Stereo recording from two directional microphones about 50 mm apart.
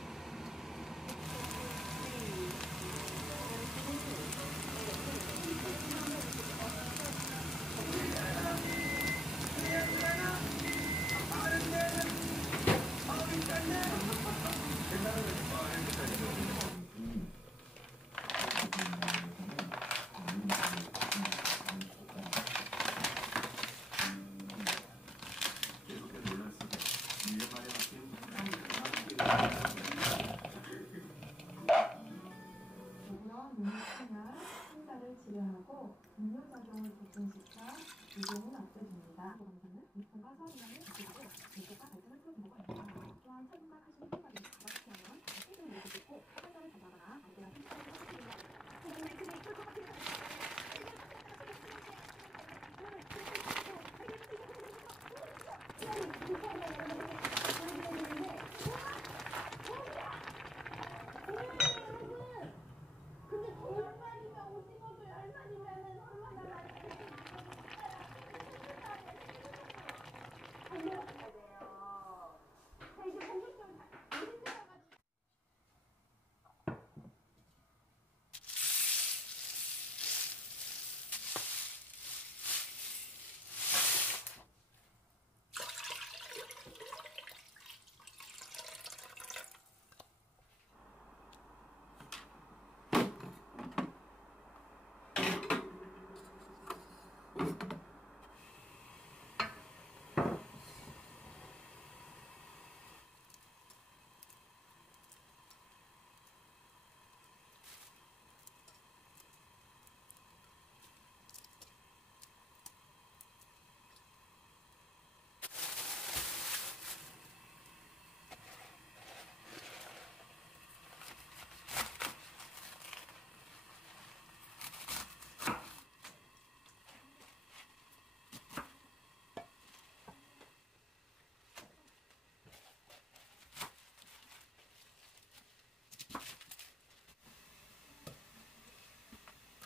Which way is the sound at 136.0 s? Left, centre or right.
Centre.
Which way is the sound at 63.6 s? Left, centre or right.
Centre.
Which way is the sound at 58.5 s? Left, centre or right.
Centre.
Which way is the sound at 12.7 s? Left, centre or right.
Centre.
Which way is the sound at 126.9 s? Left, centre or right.
Centre.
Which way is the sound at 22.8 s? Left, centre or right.
Centre.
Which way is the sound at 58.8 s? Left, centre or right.
Centre.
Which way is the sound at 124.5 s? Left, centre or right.
Centre.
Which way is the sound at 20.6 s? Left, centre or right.
Centre.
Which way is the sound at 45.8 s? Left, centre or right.
Left.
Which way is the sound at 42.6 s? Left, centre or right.
Centre.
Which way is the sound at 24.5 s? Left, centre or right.
Centre.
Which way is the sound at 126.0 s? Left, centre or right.
Centre.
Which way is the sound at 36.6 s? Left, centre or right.
Centre.